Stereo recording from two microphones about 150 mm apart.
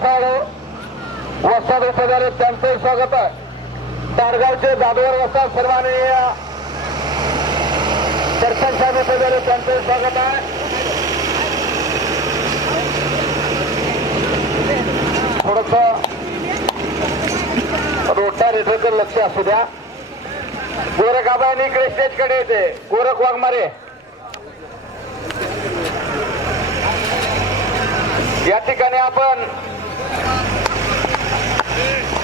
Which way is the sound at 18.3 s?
25° right (ahead or behind).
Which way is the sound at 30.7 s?
20° right (ahead or behind).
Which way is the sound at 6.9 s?
30° right (ahead or behind).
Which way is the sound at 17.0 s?
25° right (ahead or behind).